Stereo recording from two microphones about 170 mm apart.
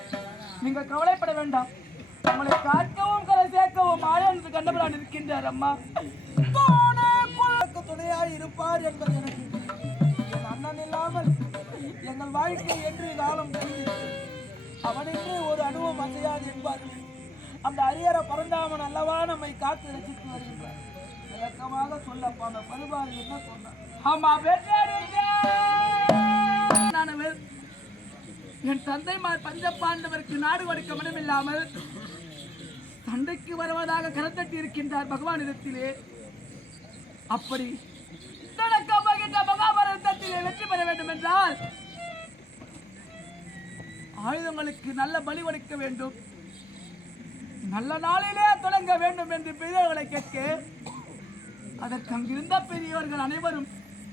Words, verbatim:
நீங்கள் கவலைப்பட வேண்டாம். உங்களை காக்கவும் கரை சேர்க்கவும் ஆழந்து கண்டபடான் இருக்கின்றார் அம்மா. துணையாக இருப்பார் என்பது எனக்கு என் அண்ணன் இல்லாமல் எங்கள் வாழ்க்கை என்று காலம் தெரிவித்து அவனின்றே ஒரு அனுபவம் அசையாது என்பார்கள். அந்த அரியற பரந்தாமன் அல்லவா நம்மை காத்து ரசித்து வருகின்றார். விளக்கமாக சொல்லப்பா அந்த பருவாரி என்ன சொன்னார்? ஆமா, என் தந்தைமார் பஞ்சபாண்டவருக்கு நாடு கொடுக்க விடமில்லாமல் சண்டைக்கு வருவதாக கரத்தட்டி இருக்கின்றார் பகவான் இடத்திலே. அப்படி நடக்க போகின்ற மகாபாரதத்திலே வெற்றி பெற வேண்டும் என்றால் ஆயுதங்களுக்கு நல்ல பலி கொடுக்க வேண்டும், நல்ல நாளிலே தொடங்க வேண்டும் என்று பெரியவர்களை கேட்க அதற்கு அங்கிருந்த பெரியவர்கள் அனைவரும்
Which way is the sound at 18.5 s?
20° left (ahead or behind).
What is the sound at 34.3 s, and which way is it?
A woman's voice, 25° left (ahead or behind).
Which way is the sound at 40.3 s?
5° left (ahead or behind).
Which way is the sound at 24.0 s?
35° left (ahead or behind).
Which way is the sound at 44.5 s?
20° left (ahead or behind).